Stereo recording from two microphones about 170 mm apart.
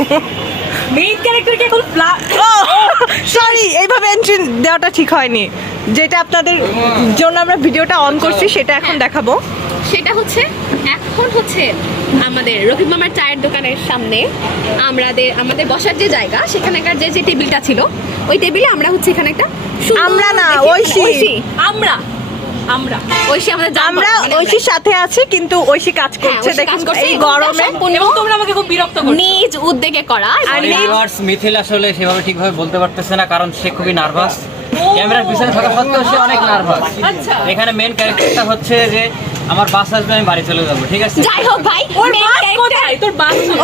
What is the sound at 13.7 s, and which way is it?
A woman's voice, 50° left (ahead or behind).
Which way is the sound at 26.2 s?
40° left (ahead or behind).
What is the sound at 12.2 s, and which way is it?
Speech, 75° left (ahead or behind).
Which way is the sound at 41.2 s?
35° left (ahead or behind).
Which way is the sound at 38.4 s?
10° left (ahead or behind).